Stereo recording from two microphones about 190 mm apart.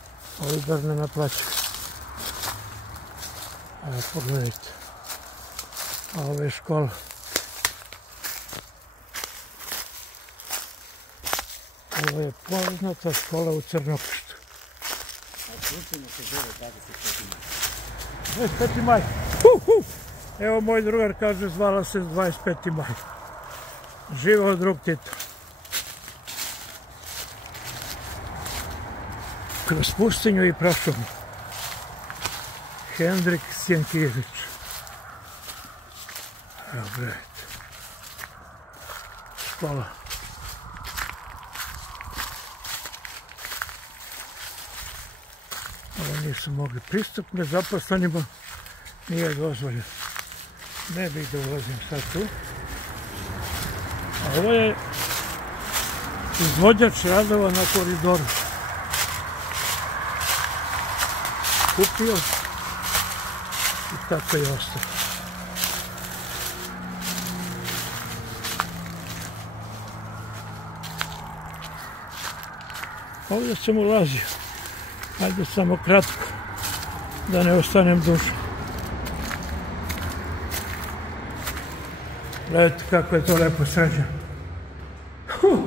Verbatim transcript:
O idarne na plaću. Evo, pogledajte. A ovo je škola. Ovo je poznata škola u Crnokrštu. A slučajno se zove dvadeset peti maj. dvadeset peti maj. Uh, uh. Evo moj drugar kaže zvala se dvadeset peti maj. Živeo drug Tito. Kroz pustinju i prašumu. Hendrik Sienkiewicz. Evo gledajte. Škola. Ovo nisu mogli pristup nezaposlenima. Nije dozvoljeno. Ne bih da ulazim sad tu. A ovo je izvođač radova na koridoru. Kupio i tako je ostalo. Ovdje sam ulazio. Hajde samo kratko, da ne ostanem dužan. Gledajte kako je to lepo sređeno.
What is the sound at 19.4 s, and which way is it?
Speech, 20° left (ahead or behind).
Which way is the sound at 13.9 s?
Centre (ahead or behind).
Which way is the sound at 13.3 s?
20° left (ahead or behind).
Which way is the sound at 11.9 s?
5° left (ahead or behind).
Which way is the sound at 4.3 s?
20° right (ahead or behind).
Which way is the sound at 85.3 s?
15° left (ahead or behind).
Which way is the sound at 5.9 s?
5° right (ahead or behind).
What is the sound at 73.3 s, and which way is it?
Speech, 30° left (ahead or behind).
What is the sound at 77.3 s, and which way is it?
Speech, 30° left (ahead or behind).